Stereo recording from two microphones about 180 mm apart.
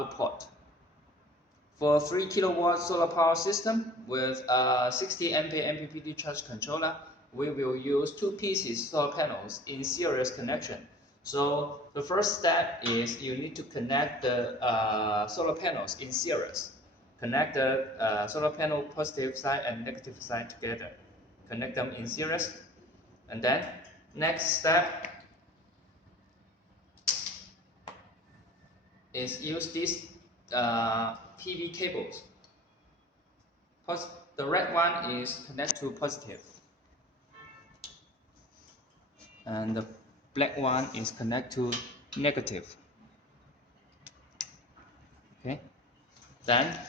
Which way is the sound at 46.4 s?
30° left (ahead or behind).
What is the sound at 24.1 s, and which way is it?
A man's voice, 15° left (ahead or behind).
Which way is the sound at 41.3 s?
25° left (ahead or behind).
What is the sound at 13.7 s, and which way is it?
A man's voice, 25° left (ahead or behind).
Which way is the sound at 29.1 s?
15° left (ahead or behind).